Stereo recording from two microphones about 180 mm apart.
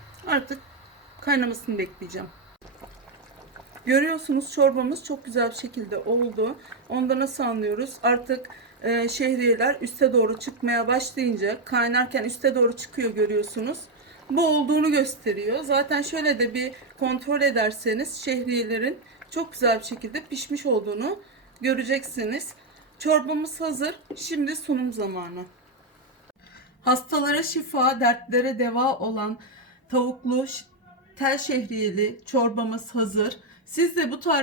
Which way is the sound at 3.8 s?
65° right (ahead or behind).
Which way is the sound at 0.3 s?
60° right (ahead or behind).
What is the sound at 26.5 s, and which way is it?
A woman's voice, 55° left (ahead or behind).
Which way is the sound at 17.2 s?
65° right (ahead or behind).